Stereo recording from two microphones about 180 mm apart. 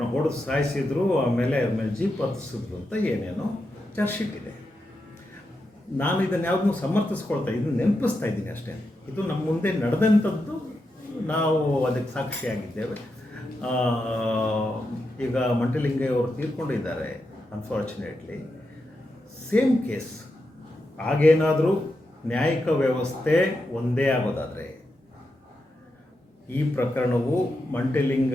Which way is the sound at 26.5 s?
10° left (ahead or behind).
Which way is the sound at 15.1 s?
5° left (ahead or behind).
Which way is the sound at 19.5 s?
10° left (ahead or behind).